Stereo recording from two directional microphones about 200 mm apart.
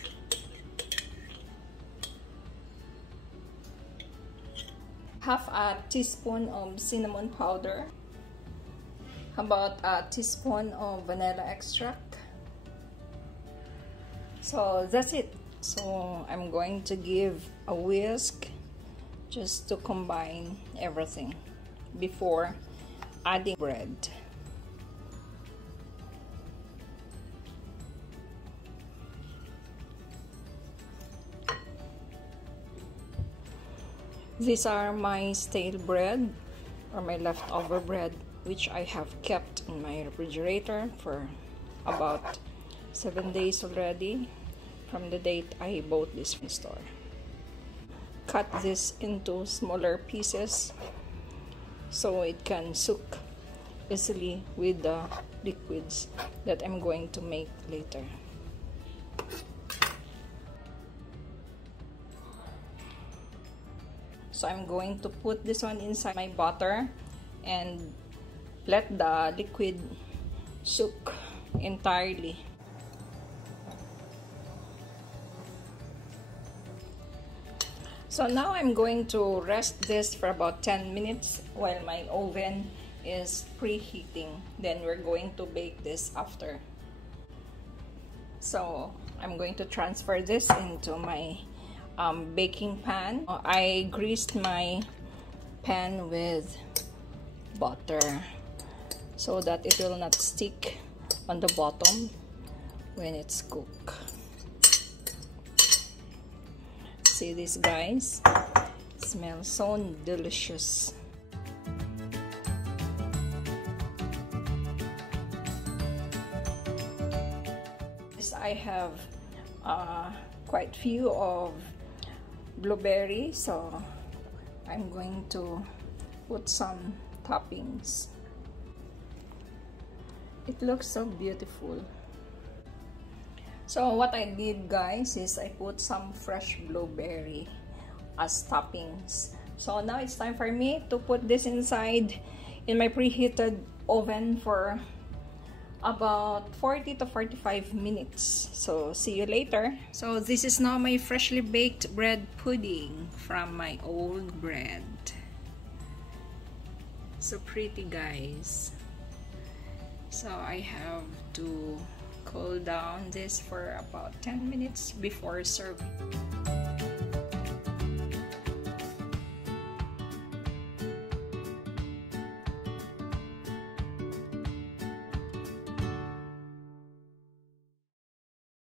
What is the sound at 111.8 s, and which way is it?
Music, centre (ahead or behind).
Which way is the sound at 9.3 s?
20° left (ahead or behind).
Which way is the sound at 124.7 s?
15° left (ahead or behind).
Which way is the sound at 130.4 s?
20° left (ahead or behind).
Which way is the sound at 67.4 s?
5° left (ahead or behind).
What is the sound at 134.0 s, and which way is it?
A woman's voice, 10° left (ahead or behind).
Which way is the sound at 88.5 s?
Centre (ahead or behind).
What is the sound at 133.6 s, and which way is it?
Speech, centre (ahead or behind).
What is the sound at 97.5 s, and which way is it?
A woman's voice, centre (ahead or behind).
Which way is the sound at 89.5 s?
10° right (ahead or behind).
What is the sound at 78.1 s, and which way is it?
Speech, centre (ahead or behind).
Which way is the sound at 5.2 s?
20° left (ahead or behind).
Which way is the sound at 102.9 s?
Centre (ahead or behind).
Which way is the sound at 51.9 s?
Centre (ahead or behind).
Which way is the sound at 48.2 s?
Centre (ahead or behind).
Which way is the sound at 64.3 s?
5° left (ahead or behind).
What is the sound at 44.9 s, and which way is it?
Speech, 5° right (ahead or behind).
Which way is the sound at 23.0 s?
Centre (ahead or behind).